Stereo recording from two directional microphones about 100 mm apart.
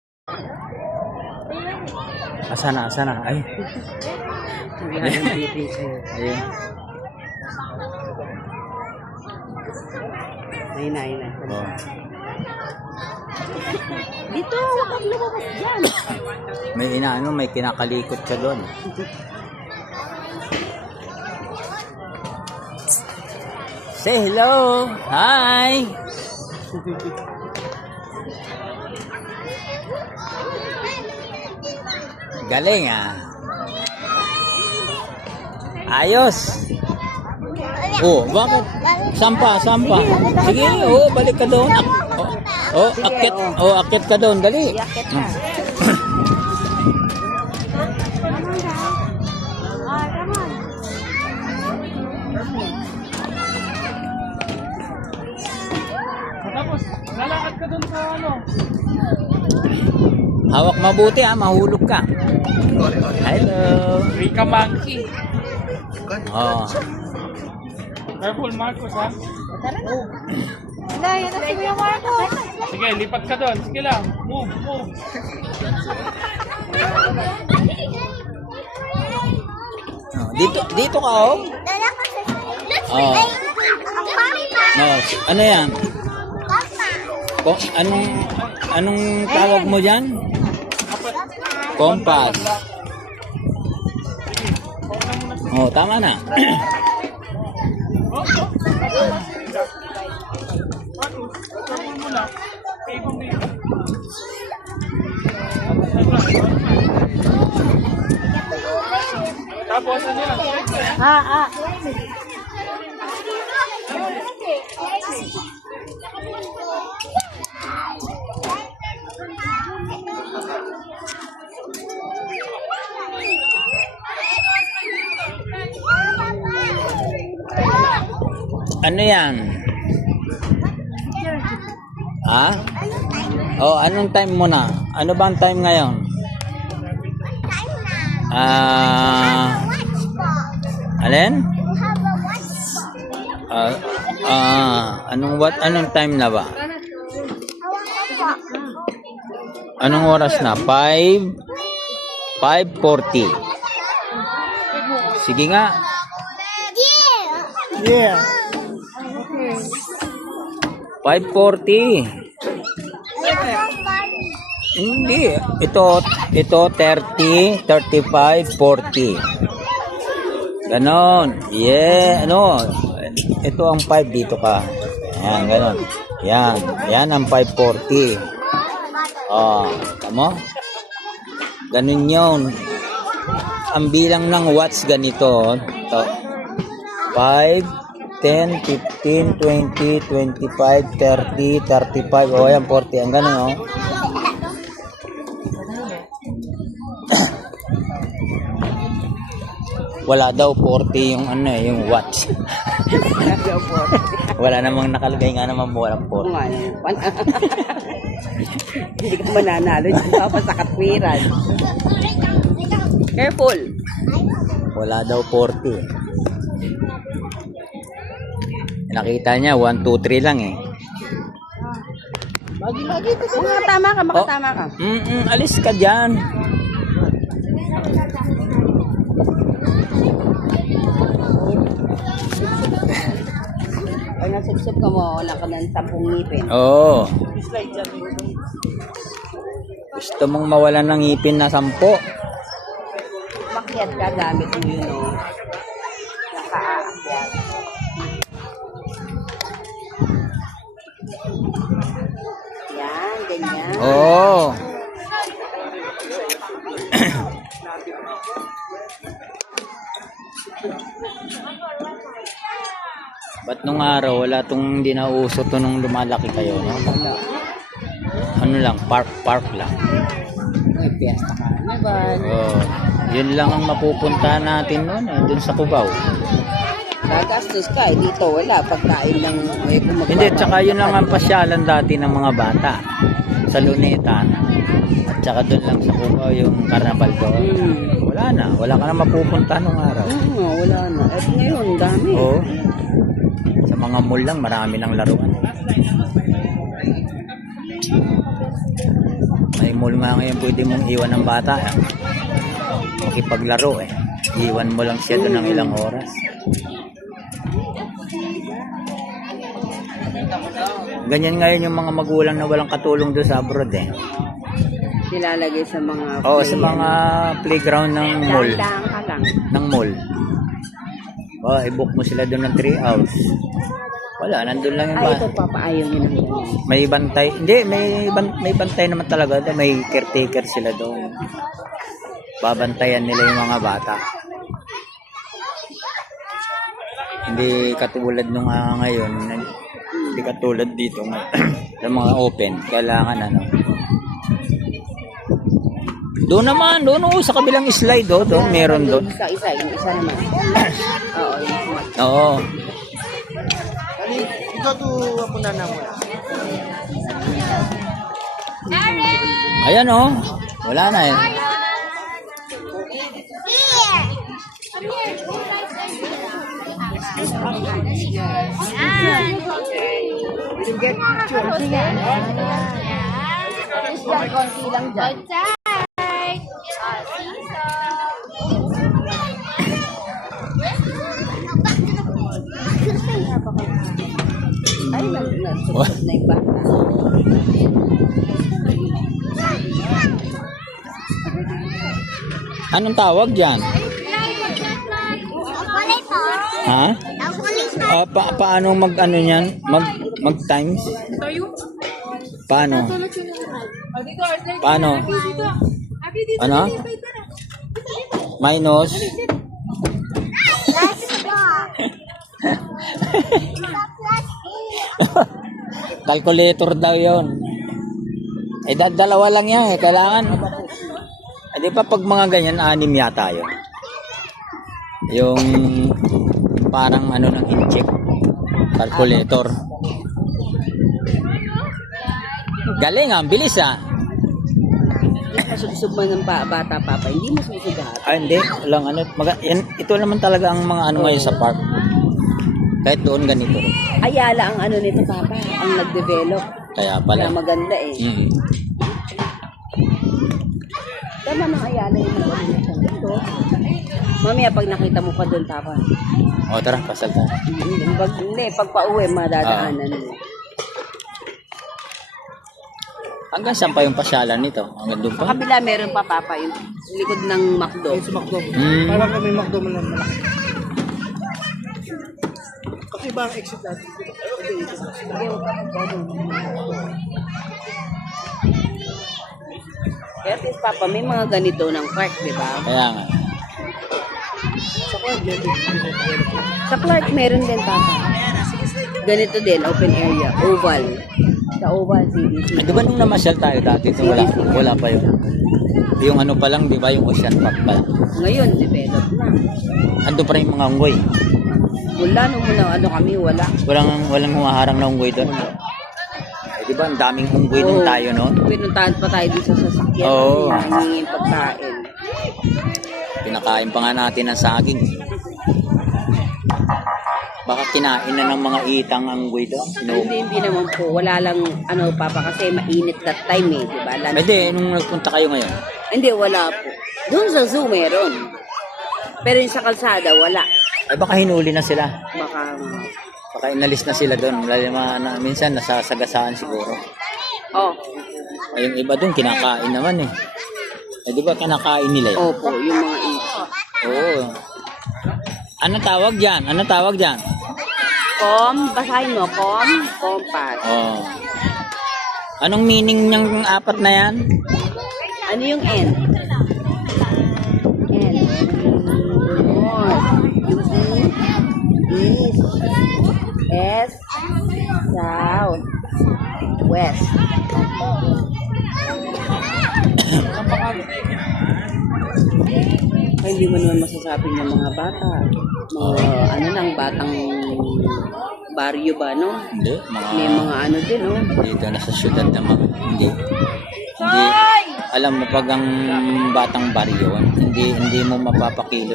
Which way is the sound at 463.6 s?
35° right (ahead or behind).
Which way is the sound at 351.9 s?
40° right (ahead or behind).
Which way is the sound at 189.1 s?
30° right (ahead or behind).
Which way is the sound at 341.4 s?
25° right (ahead or behind).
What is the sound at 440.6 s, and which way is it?
Speech, 50° right (ahead or behind).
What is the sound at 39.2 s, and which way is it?
Speech, 60° right (ahead or behind).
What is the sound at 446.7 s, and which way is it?
Speech, 50° right (ahead or behind).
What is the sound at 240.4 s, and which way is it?
A man's voice, 20° right (ahead or behind).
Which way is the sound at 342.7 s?
25° right (ahead or behind).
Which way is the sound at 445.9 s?
20° left (ahead or behind).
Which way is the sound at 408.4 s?
45° right (ahead or behind).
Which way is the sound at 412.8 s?
50° right (ahead or behind).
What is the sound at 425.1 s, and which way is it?
Speech, 35° right (ahead or behind).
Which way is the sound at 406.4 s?
40° right (ahead or behind).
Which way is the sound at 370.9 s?
20° right (ahead or behind).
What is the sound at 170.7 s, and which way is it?
Speech, 30° right (ahead or behind).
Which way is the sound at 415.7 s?
45° right (ahead or behind).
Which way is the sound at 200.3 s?
45° right (ahead or behind).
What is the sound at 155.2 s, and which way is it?
Speech, 15° right (ahead or behind).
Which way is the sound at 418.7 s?
55° right (ahead or behind).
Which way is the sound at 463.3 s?
50° right (ahead or behind).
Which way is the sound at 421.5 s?
35° right (ahead or behind).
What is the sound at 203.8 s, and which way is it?
Speech, 25° right (ahead or behind).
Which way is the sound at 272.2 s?
Centre (ahead or behind).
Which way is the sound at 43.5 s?
55° right (ahead or behind).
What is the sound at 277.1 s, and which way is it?
Speech, 45° left (ahead or behind).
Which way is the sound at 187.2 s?
30° right (ahead or behind).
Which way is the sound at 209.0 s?
30° right (ahead or behind).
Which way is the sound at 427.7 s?
25° right (ahead or behind).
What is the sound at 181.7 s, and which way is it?
Speech, 40° right (ahead or behind).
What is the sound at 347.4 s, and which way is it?
A man's voice, 35° right (ahead or behind).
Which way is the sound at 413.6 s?
60° right (ahead or behind).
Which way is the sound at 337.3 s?
35° right (ahead or behind).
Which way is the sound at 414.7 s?
55° right (ahead or behind).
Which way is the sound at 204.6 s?
15° right (ahead or behind).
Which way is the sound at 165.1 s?
25° right (ahead or behind).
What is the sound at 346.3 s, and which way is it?
Speech, 70° right (ahead or behind).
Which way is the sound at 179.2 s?
20° right (ahead or behind).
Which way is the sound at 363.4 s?
25° left (ahead or behind).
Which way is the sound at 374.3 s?
35° right (ahead or behind).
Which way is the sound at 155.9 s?
35° right (ahead or behind).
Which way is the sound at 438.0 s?
25° right (ahead or behind).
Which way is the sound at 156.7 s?
80° left.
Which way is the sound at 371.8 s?
Centre (ahead or behind).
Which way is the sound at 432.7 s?
45° right (ahead or behind).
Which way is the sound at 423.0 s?
25° right (ahead or behind).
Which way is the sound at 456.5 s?
45° right (ahead or behind).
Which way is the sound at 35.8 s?
35° right (ahead or behind).